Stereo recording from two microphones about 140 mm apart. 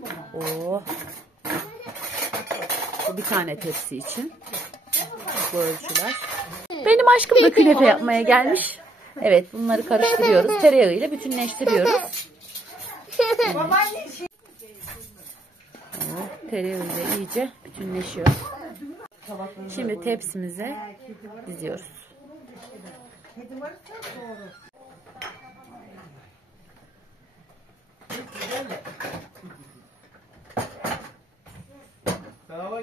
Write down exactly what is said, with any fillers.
Oo. Bu bir tane tepsi için. Bu ölçüler. Benim aşkım da künefe yapmaya gelmiş. Evet, bunları karıştırıyoruz. Tereyağıyla bütünleştiriyoruz. Oh, tereyağıyla iyice bütünleşiyor. Şimdi tepsimize diziyoruz.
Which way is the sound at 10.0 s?
10° left (ahead or behind).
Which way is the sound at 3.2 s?
15° right (ahead or behind).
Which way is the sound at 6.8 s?
10° right (ahead or behind).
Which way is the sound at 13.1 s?
Centre (ahead or behind).